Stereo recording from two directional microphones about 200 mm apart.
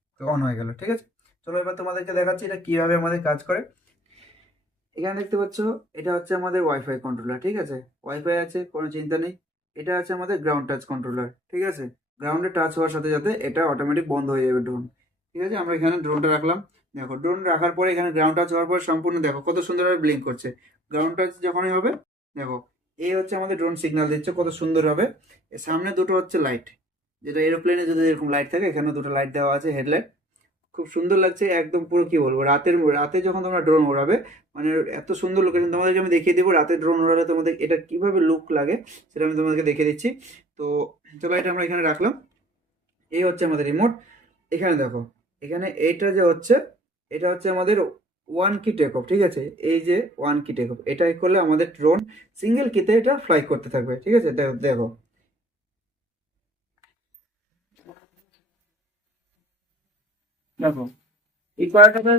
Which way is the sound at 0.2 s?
10° left (ahead or behind).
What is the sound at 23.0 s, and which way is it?
Speech, 40° right (ahead or behind).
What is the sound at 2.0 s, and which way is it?
Speech, 10° left (ahead or behind).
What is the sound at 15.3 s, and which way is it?
Speech, 25° right (ahead or behind).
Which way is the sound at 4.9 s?
20° right (ahead or behind).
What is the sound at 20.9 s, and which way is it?
Speech, 45° right (ahead or behind).